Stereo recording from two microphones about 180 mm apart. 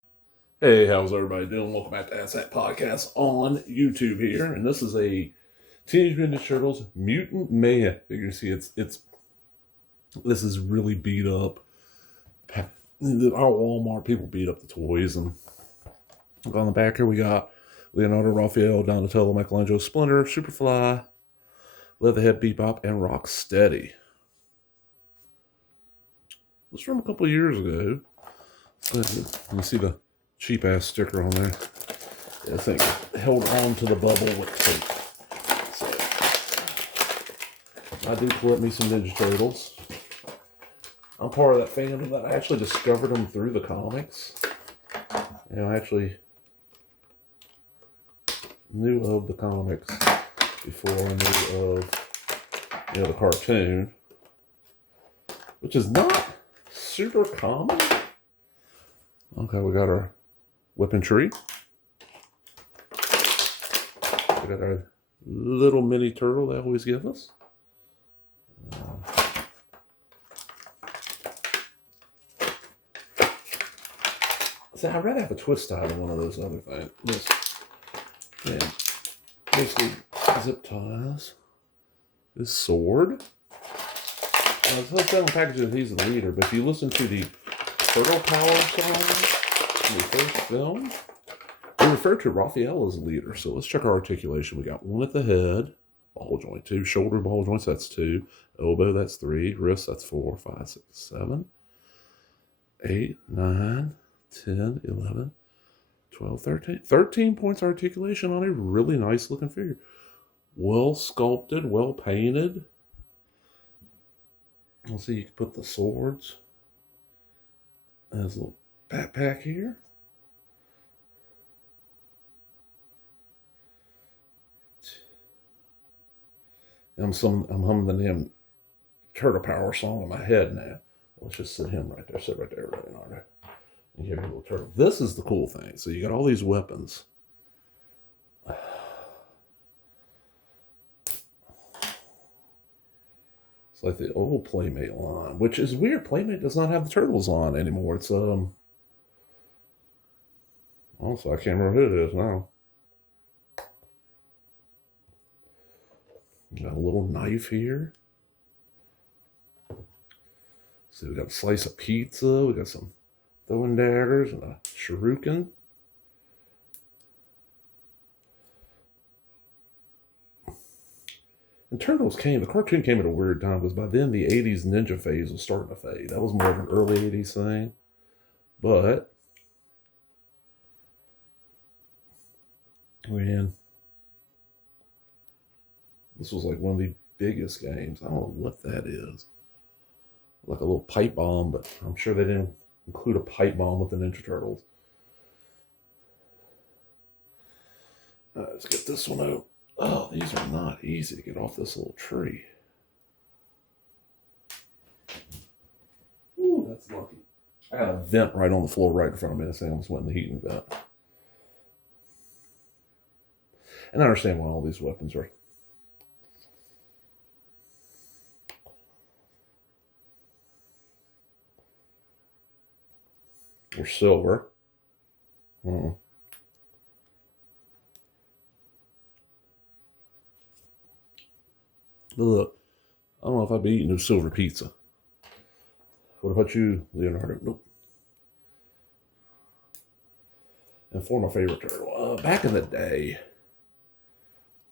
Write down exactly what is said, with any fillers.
Hey, how's everybody doing? Welcome back to AssHack Podcast on YouTube here, and this is a Teenage Mutant Ninja Turtles Mutant Mayhem. You can see it's it's this is really beat up. Our Walmart people beat up the toys, and on the back here we got Leonardo, Raphael, Donatello, Michelangelo, Splinter, Superfly, Leatherhead, Bebop, and Rocksteady. This is from a couple of years ago. Let me see the cheap ass sticker on there. I think held on to the bubble with tape. So I do collect me some Ninja Turtles. I'm part of that fandom that I actually discovered them through the comics. And I actually knew of the comics before I knew of, you know, the cartoon, which is not super common. Okay, we got our Whipping Tree. We got our little mini turtle they always give us. Uh, see, I'd rather have a twist tie than one of those other things. This, yeah, basically zip ties. This sword. Uh, it's like that packaging. He's the leader, but if you listen to the Turtle Power song in the first film, we refer to Raphael as leader. So let's check our articulation. We got one at the head, ball joint, two, shoulder ball joints, that's two, elbow, that's three, wrist, that's four, five, six, seven, eight, nine, ten, eleven, twelve, thirteen. thirteen points articulation on a really nice looking figure. Well sculpted, well painted. Let's see, you can put the swords. There's a little backpack here. I'm some I'm humming the damn Turtle Power song in my head now. Let's just sit him right there. Sit right there, Leonardo. And you have your little turtle. This is the cool thing. So you got all these weapons. It's like the old Playmate line, which is weird. Playmate does not have the turtles on anymore. It's, um... also, I can't remember who it is now. Got a little knife here. See, we got a slice of pizza. We got some throwing daggers and a shuriken. And Turtles came, the cartoon came at a weird time because by then the eighties ninja phase was starting to fade. That was more of an early eighties thing. But, man, this was like one of the biggest games. I don't know what that is. Like a little pipe bomb, but I'm sure they didn't include a pipe bomb with the Ninja Turtles. All right, let's get this one out. Oh, these are not easy to get off this little tree. Ooh, that's lucky. I got a vent right on the floor right in front of me. This thing almost went in the heating vent. And I understand why all these weapons are. Or silver. Hmm. But look, I don't know if I'd be eating a silver pizza. What about you, Leonardo? Nope. And for my favorite turtle, uh, back in the day,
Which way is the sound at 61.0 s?
55° left (ahead or behind).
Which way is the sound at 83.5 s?
30° left (ahead or behind).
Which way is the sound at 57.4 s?
75° left (ahead or behind).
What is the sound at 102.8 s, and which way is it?
Speech, 55° left (ahead or behind).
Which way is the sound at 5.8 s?
80° left.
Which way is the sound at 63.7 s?
30° left (ahead or behind).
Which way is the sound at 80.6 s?
80° left.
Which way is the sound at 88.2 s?
45° left (ahead or behind).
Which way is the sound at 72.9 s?
45° left (ahead or behind).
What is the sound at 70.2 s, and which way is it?
Crushing, 45° left (ahead or behind).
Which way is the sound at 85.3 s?
90° left.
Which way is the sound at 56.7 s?
75° left (ahead or behind).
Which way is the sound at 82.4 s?
50° left (ahead or behind).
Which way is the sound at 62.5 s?
35° left (ahead or behind).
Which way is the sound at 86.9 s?
40° left (ahead or behind).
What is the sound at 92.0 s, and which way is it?
Speech, 75° left (ahead or behind).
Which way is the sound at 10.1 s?
75° left (ahead or behind).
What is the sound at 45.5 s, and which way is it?
Speech, 70° left (ahead or behind).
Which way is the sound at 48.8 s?
80° left.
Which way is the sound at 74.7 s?
75° left (ahead or behind).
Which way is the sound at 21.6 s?
55° left (ahead or behind).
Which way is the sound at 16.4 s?
65° left (ahead or behind).